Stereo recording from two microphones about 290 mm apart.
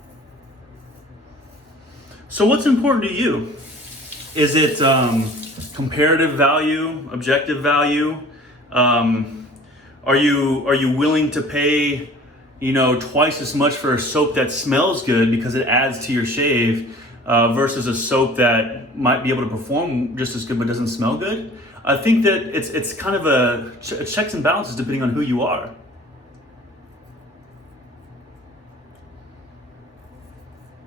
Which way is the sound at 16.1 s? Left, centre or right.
Centre.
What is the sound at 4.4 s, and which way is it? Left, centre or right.
Speech, centre.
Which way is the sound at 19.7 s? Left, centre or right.
Centre.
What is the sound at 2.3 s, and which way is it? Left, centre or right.
Speech, centre.